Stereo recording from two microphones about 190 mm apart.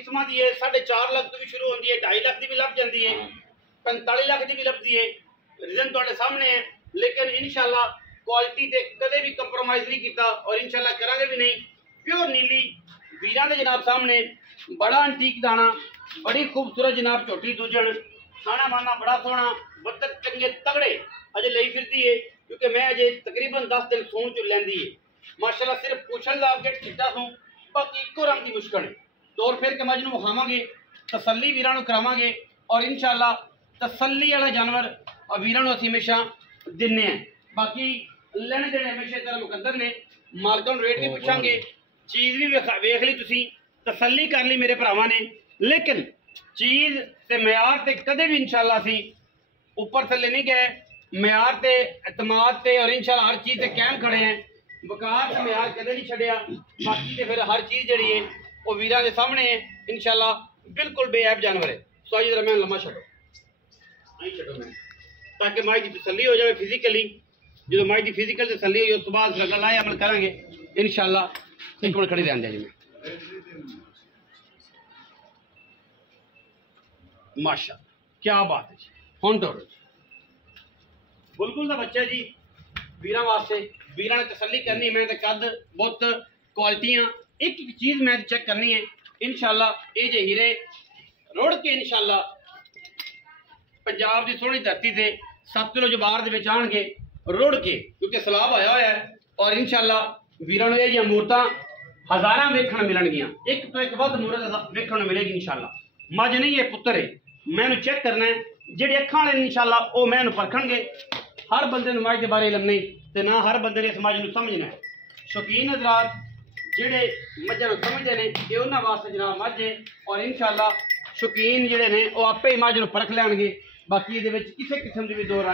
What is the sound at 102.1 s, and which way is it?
A man's voice, 5° left (ahead or behind).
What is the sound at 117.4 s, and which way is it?
Speech, 20° left (ahead or behind).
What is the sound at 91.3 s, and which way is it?
A man's voice, 45° right (ahead or behind).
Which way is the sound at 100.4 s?
30° left (ahead or behind).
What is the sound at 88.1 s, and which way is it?
A man's voice, 15° left (ahead or behind).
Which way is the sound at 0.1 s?
25° left (ahead or behind).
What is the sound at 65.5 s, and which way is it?
A man's voice, 50° right (ahead or behind).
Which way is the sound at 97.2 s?
30° left (ahead or behind).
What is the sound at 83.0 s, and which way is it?
Speech, 15° left (ahead or behind).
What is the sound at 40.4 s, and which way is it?
A man's voice, 30° right (ahead or behind).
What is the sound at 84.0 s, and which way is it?
A man's voice, 45° left (ahead or behind).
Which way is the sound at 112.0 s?
20° left (ahead or behind).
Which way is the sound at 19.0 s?
25° left (ahead or behind).